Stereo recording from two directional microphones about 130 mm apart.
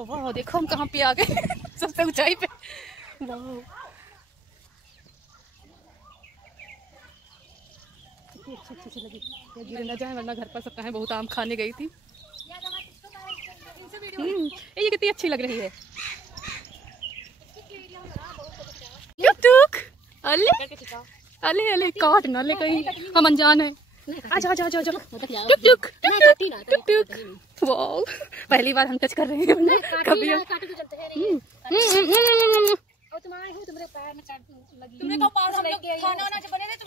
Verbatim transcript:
वाह देखो हम कहाँ पे आ गए सबसे ऊंचाई पे। वाह कितनी अच्छी अच्छी लगी। ये गिर ना जाए वरना घर पर सब कहें बहुत आम खाने गई थी। ये कितनी अच्छी लग रही है। अले अले अले काट ना ले कहीं हम अनजान है। आजा आजा आजा आजा टुक टुक टुक टुक। वाओ पहली बार हम टच कर रहे हैं कभी। तुमने कहा पास खाना वाना जो बने थे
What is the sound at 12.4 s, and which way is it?
Chicken, 35° left (ahead or behind).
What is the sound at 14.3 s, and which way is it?
Speech, centre (ahead or behind).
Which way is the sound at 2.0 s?
5° left (ahead or behind).